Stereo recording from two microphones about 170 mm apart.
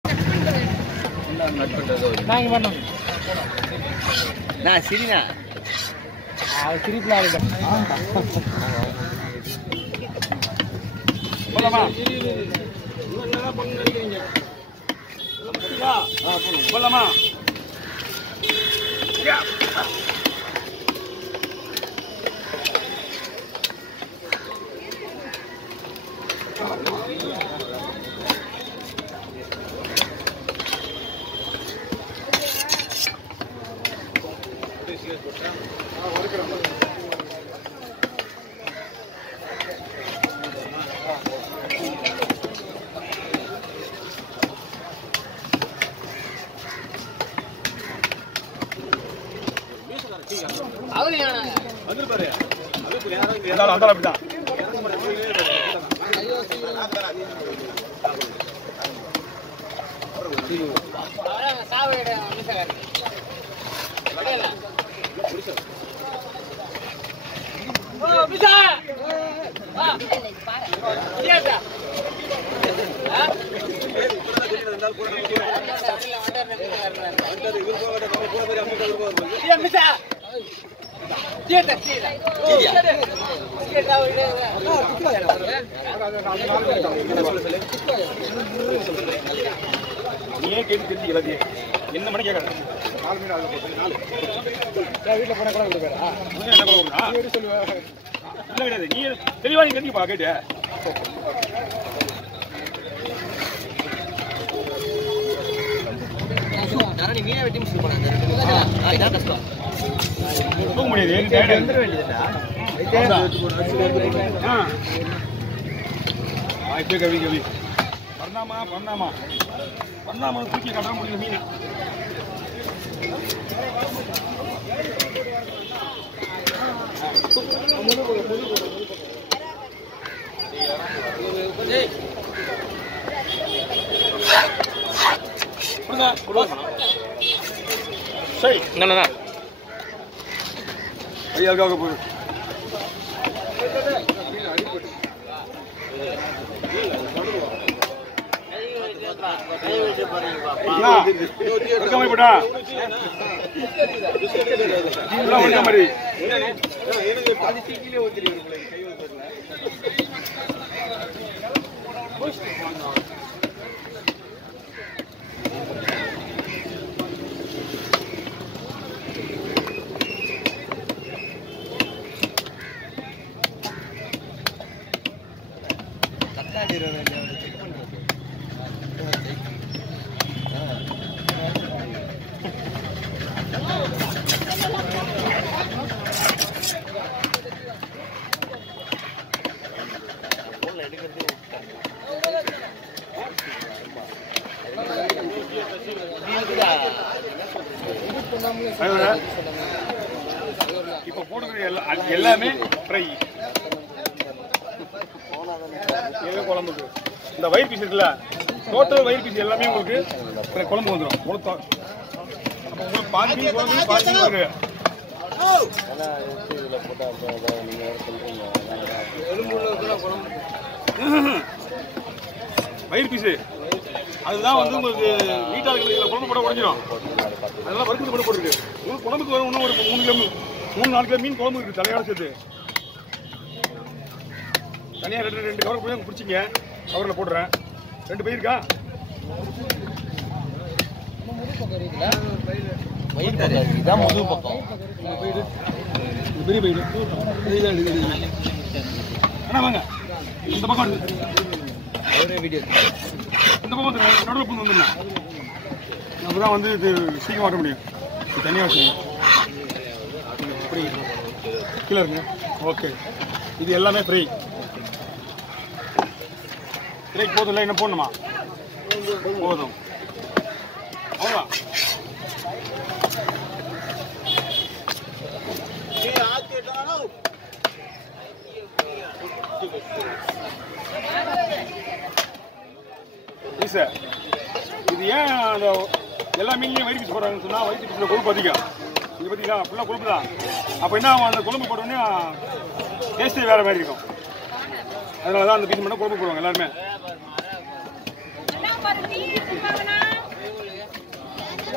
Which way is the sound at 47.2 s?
55° right (ahead or behind).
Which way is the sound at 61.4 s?
35° right (ahead or behind).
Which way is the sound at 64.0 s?
40° right (ahead or behind).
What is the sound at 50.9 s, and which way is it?
Speech, 30° right (ahead or behind).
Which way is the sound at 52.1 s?
50° right (ahead or behind).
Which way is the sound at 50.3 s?
40° right (ahead or behind).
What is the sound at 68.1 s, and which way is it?
Boat, 40° right (ahead or behind).